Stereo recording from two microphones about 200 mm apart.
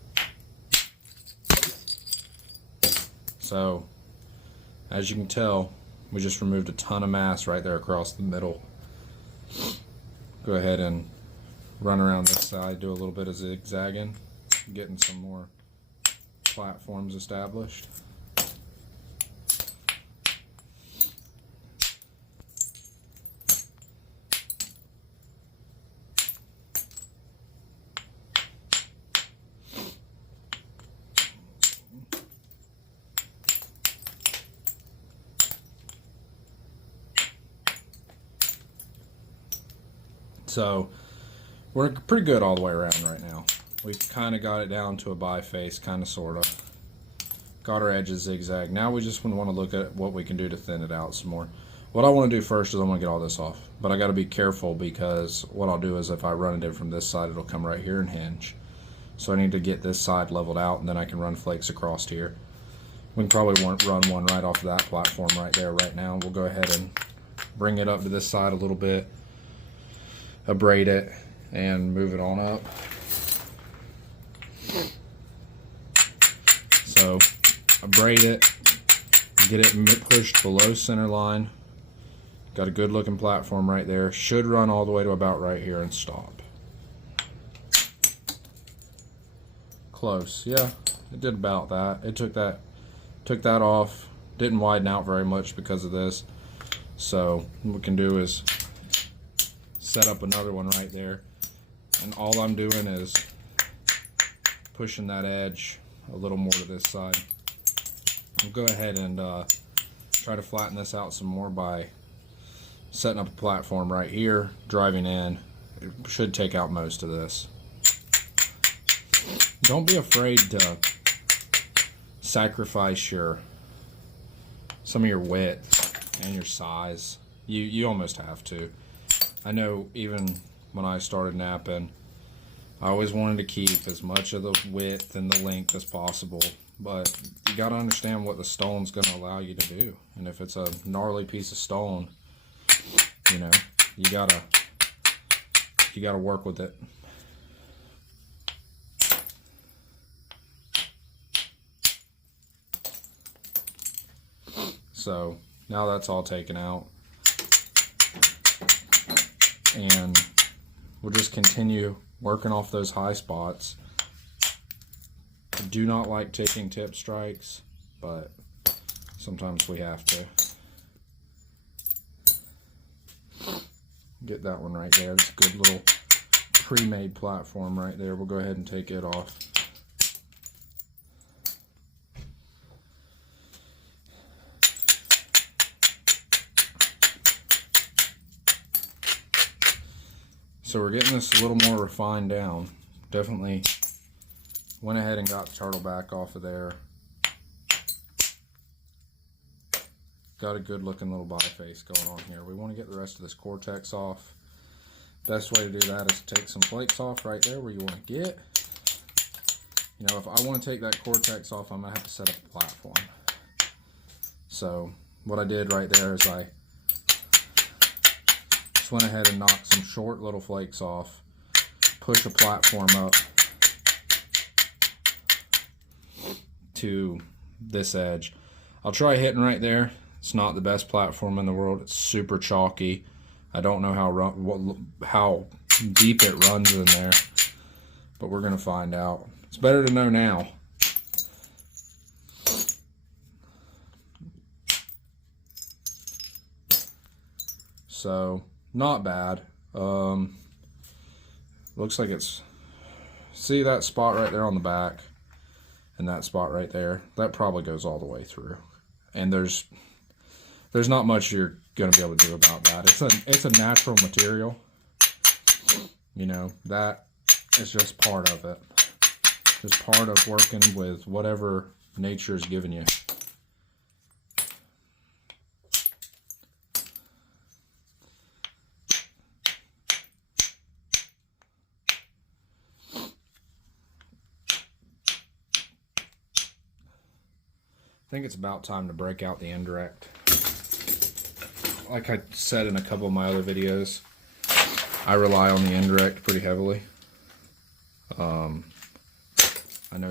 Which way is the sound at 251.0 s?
30° right (ahead or behind).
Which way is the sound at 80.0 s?
40° right (ahead or behind).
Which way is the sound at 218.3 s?
15° right (ahead or behind).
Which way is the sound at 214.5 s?
25° right (ahead or behind).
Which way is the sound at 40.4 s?
25° right (ahead or behind).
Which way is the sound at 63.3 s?
30° right (ahead or behind).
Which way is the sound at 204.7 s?
25° right (ahead or behind).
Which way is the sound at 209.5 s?
15° right (ahead or behind).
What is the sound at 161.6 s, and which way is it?
Speech, 25° right (ahead or behind).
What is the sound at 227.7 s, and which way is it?
Speech, 35° right (ahead or behind).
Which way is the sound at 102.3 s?
35° right (ahead or behind).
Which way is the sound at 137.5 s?
35° right (ahead or behind).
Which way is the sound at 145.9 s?
35° right (ahead or behind).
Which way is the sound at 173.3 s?
25° right (ahead or behind).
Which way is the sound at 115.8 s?
30° right (ahead or behind).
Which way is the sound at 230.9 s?
40° right (ahead or behind).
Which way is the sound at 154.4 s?
25° right (ahead or behind).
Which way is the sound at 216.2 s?
15° right (ahead or behind).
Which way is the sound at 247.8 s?
25° right (ahead or behind).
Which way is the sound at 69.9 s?
40° right (ahead or behind).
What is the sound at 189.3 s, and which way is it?
Rub, 15° right (ahead or behind).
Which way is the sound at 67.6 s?
25° right (ahead or behind).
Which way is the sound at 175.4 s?
15° right (ahead or behind).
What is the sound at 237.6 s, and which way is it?
Speech, 35° right (ahead or behind).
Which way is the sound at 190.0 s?
30° right (ahead or behind).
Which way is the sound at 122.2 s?
35° right (ahead or behind).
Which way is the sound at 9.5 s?
30° right (ahead or behind).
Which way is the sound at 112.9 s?
35° right (ahead or behind).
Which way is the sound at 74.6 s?
45° right (ahead or behind).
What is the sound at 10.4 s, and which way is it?
Speech, 30° right (ahead or behind).